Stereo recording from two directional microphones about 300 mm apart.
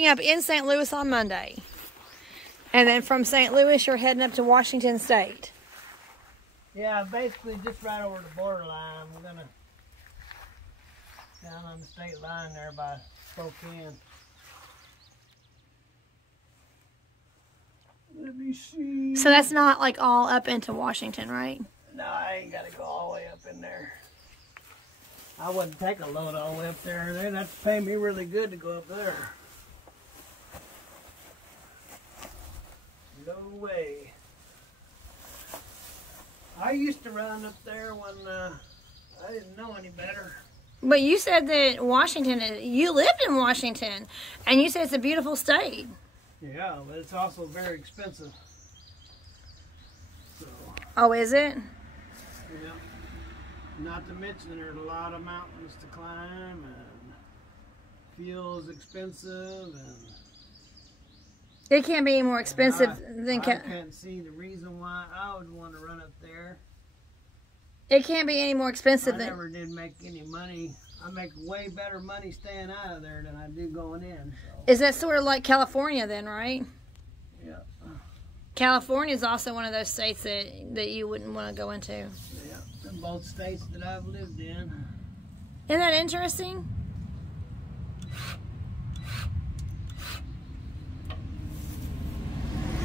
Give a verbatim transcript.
Up in Saint Louis on Monday. And then from Saint Louis, you're heading up to Washington State. Yeah, basically just right over the borderline. We're going to down on the state line there by Spokane. Let me see. So that's not like all up into Washington, right? No, I ain't got to go all the way up in there. I wouldn't take a load all the way up there. They'd have to pay me really good to go up there. No way. I used to run up there when uh, I didn't know any better. But you said that Washington, you lived in Washington, and you said it's a beautiful state. Yeah, but it's also very expensive. So. Oh, is it? Yeah. Not to mention there's a lot of mountains to climb, and fuel's expensive, and it can't be any more expensive I, than... I can't see the reason why I would want to run up there. It can't be any more expensive I than... I never did make any money. I make way better money staying out of there than I do going in. So. Is that sort of like California then, right? Yeah. California is also one of those states that, that you wouldn't want to go into. Yeah, in both states that I've lived in. Isn't that interesting?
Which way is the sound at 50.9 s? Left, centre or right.
Centre.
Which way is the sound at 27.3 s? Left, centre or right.
Centre.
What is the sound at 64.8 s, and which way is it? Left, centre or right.
Speech, centre.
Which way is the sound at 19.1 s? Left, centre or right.
Centre.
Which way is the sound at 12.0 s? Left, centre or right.
Centre.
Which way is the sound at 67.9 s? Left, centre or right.
Centre.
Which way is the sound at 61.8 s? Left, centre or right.
Centre.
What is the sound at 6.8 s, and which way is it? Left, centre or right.
Speech, centre.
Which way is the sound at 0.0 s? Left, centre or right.
Centre.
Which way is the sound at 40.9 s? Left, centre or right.
Centre.